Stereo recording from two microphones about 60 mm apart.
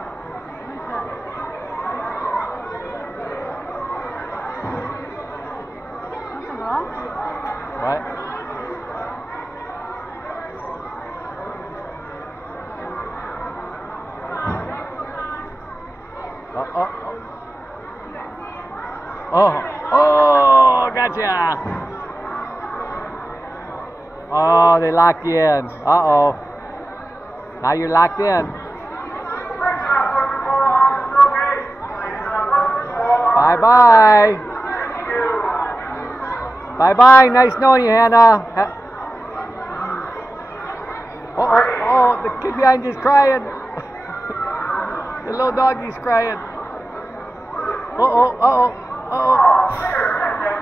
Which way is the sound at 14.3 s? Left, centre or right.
Left.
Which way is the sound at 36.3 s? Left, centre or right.
Left.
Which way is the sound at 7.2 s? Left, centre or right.
Left.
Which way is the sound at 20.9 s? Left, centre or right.
Left.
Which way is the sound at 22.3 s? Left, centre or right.
Left.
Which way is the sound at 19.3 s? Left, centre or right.
Left.